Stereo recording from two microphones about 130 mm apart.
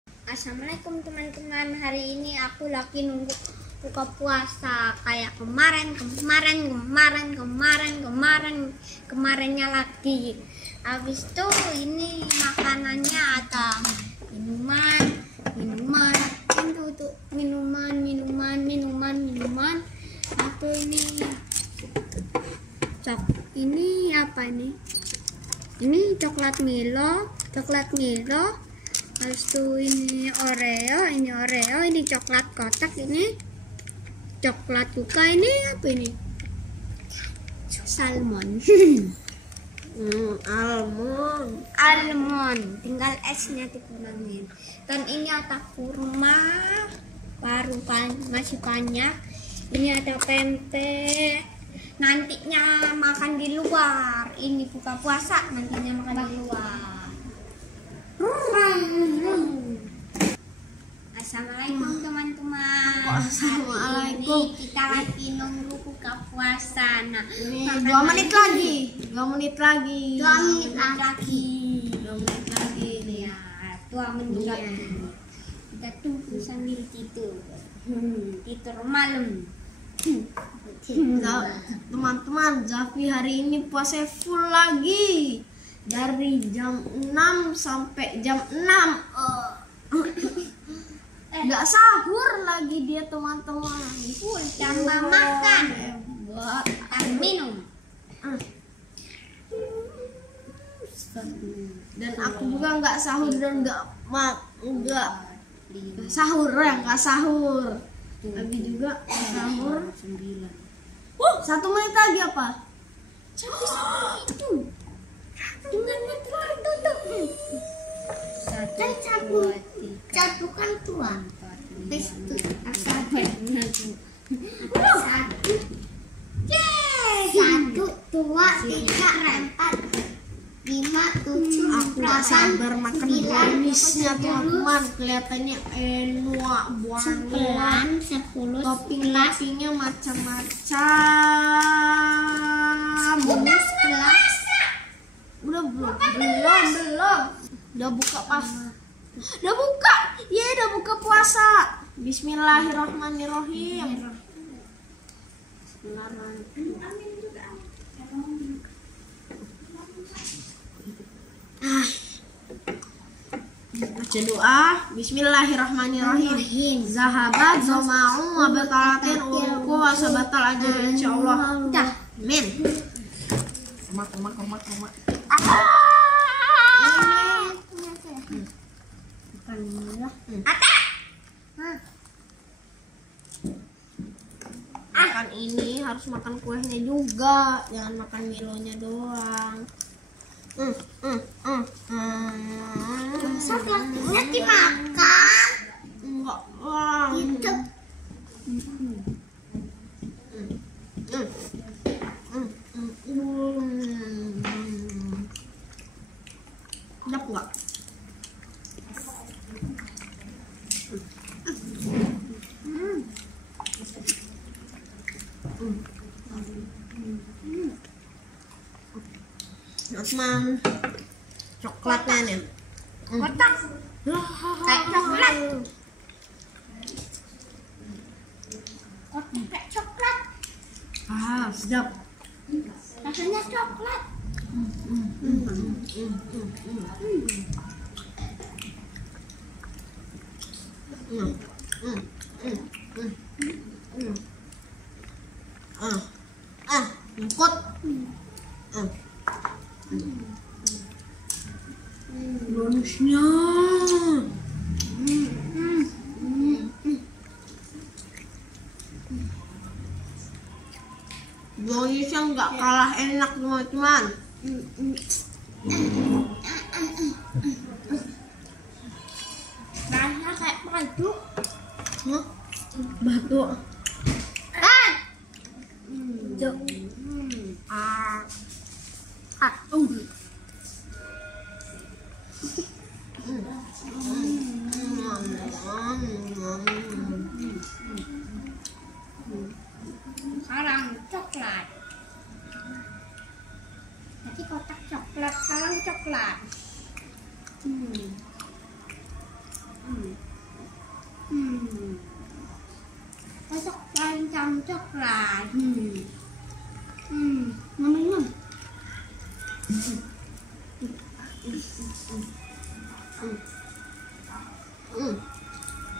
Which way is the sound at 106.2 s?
5° right (ahead or behind).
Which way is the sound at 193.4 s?
25° left (ahead or behind).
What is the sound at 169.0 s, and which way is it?
Child singing, 20° left (ahead or behind).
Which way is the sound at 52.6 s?
35° right (ahead or behind).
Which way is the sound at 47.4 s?
65° right (ahead or behind).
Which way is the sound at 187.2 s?
25° right (ahead or behind).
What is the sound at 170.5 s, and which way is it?
Child singing, 20° left (ahead or behind).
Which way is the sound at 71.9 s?
30° right (ahead or behind).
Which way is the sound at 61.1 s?
25° right (ahead or behind).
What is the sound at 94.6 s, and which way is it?
A child's voice, 30° right (ahead or behind).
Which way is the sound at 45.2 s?
25° right (ahead or behind).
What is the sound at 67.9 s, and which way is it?
A child's voice, 5° right (ahead or behind).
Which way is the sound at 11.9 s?
10° left (ahead or behind).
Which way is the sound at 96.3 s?
15° right (ahead or behind).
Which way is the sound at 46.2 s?
65° right (ahead or behind).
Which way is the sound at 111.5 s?
15° right (ahead or behind).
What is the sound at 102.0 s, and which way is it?
A child's voice, 10° right (ahead or behind).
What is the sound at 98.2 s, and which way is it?
A child's voice, 10° right (ahead or behind).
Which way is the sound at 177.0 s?
15° right (ahead or behind).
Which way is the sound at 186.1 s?
10° right (ahead or behind).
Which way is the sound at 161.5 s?
5° right (ahead or behind).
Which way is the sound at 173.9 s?
5° right (ahead or behind).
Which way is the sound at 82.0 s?
5° right (ahead or behind).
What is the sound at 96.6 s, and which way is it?
A child's voice, 30° right (ahead or behind).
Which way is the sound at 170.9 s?
5° right (ahead or behind).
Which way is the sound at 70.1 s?
25° left (ahead or behind).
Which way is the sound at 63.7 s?
Centre (ahead or behind).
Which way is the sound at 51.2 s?
90° right.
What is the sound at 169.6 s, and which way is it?
A woman's voice, 5° right (ahead or behind).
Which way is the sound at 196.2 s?
5° right (ahead or behind).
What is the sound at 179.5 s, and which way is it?
Squish, 20° left (ahead or behind).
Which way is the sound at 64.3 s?
25° right (ahead or behind).